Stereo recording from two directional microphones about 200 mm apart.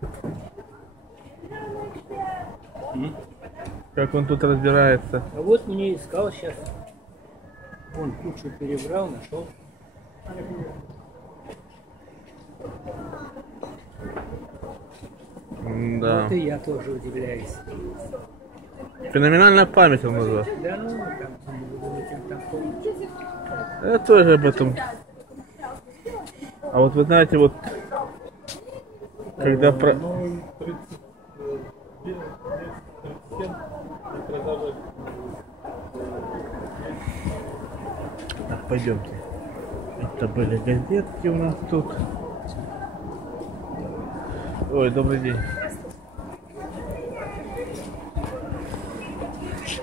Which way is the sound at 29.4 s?
45° right (ahead or behind).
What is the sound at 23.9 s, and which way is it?
A man's voice, 50° right (ahead or behind).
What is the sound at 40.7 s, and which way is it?
Speech, 45° right (ahead or behind).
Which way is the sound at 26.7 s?
45° right (ahead or behind).